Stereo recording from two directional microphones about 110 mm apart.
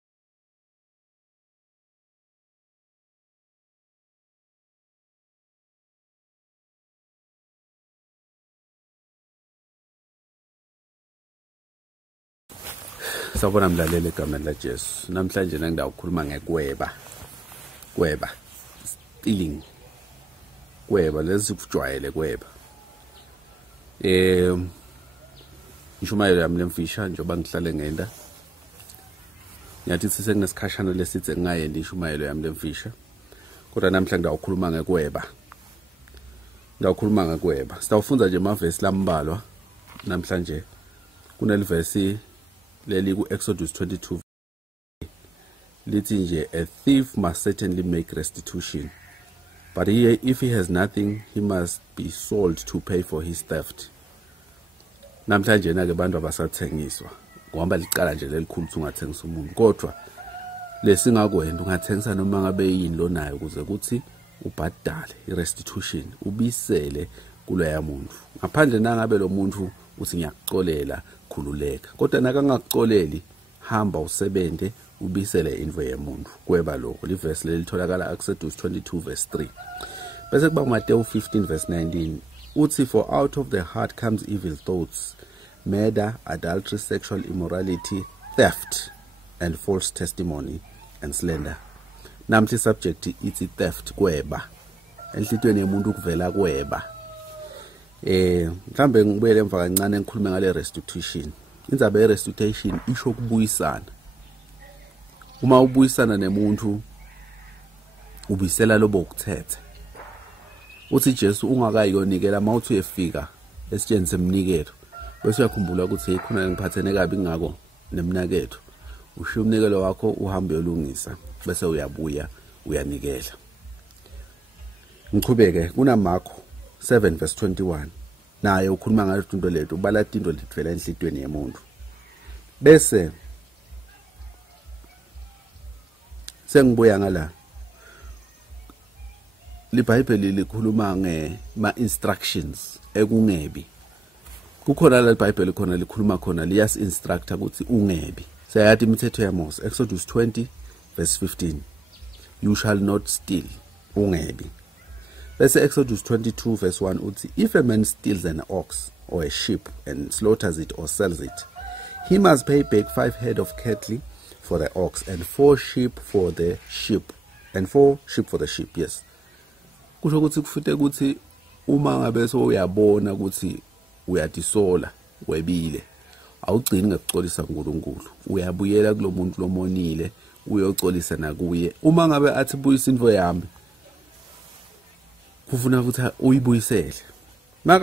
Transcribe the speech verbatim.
Sawubona mlaleli egameni la Jesu. Namhlanje ngidawukhuluma ngekweba. Kweba. Stealing. Kweba lesifujwayele kweba. Eh Ishumayelo yami lemfisha njoba ngihlale ngenda. Ngiyathi sisengesikhashana lesithe ngayenda ishumayelo yami lemfisha. Kodwa namhlanje ngidawukhuluma ngekweba. Ngidawukhuluma ngekweba. Sitawufunda nje amavesi lambalwa namhlanje. Kunelivesi leli ku Exodus twenty-two lithi nje, a thief must certainly make restitution, but he, if he has nothing, he must be sold to pay for his theft. Namhlanje na ke bantu abasathengiswa ngoba liqala nje lelikhulu ungathengisa umuntu, kodwa lesingakwenda ungathengisa noma ngabe yini lo nayo ukuze kuthi ubhadale i-restitution, ubisele kuloya muntu, ngaphandle nangabe lo muntu uthi ngiyakucolela khululeka, kodwa nakangakucoleli hamba usebente ubisele indvo yemuntu. Kweba lokho livesi lelitholakala Exodus twenty-two verse three. Bese kuba Matthew fifteen verse nineteen uthi, for out of the heart comes evil thoughts, murder, adultery, sexual immorality, theft, and false testimony, and slander. Namhli subject ithi theft, kweba. Enhlitweni yemuntu kuvela kweba. Eh mhlambe ngibuyele emva kancane ngikhulume ngale restitution. Indaba ye restitution isho ukubuyisana. Uma ubuyisana nemuntu ubisela lobo ukuthethe. Uthi Jesu ungakayonikela mawuthi uyefika esitsheni semnikelo, bese uyakhumbula ukuthi ikhona ngiphathene kabi ngako nemnaketho. Usho umnikelo wakho uhambe uyolungisa bese uyabuya uyanikela. Ngiqhubeke kuna Marko seven verse twenty-one. Naye ukhuluma ngalo into lethu, ubala into litvela enhlitweni yemuntu. Bese sengibuya ngala liBhayibheli likhuluma ngema instructions ekungebi. Kukhona la iBhayibheli khona likhuluma khona liyas instructor ukuthi ungebi. Sayathi imithetho yaMose, Exodus twenty verse fifteen. You shall not steal, ungebi. Bese Exodus twenty-two verse one uthi, if a man steals an ox or a sheep and slaughters it or sells it, he must pay back five head of cattle for the ox and four sheep for the sheep and four sheep for the sheep. Yes. Kusho ukuthi kufute ukuthi uma ngabe so uyabona ukuthi uyadisola webile, awugcini ngekucolisa uNkulunkulu, uyabuyela kulo muntu lomonile uyocolisa nakuye. Uma ngabe athi buyisa indvo yami kufuna ukuthi uyibuyisele.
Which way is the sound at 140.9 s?
20° right (ahead or behind).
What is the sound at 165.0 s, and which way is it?
Speech, 30° right (ahead or behind).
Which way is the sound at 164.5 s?
15° right (ahead or behind).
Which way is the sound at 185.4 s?
20° right (ahead or behind).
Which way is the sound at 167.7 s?
25° right (ahead or behind).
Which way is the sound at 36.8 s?
25° right (ahead or behind).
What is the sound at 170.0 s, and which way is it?
Speech, 20° right (ahead or behind).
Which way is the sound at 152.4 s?
15° right (ahead or behind).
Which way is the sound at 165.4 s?
20° right (ahead or behind).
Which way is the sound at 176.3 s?
15° right (ahead or behind).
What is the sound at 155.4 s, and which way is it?
Speech, 25° right (ahead or behind).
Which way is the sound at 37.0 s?
10° right (ahead or behind).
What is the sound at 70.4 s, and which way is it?
Speech, 25° right (ahead or behind).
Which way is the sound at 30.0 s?
20° right (ahead or behind).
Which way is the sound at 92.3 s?
25° right (ahead or behind).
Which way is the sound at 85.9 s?
15° right (ahead or behind).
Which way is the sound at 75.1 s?
20° right (ahead or behind).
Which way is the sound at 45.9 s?
35° right (ahead or behind).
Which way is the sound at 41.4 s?
30° right (ahead or behind).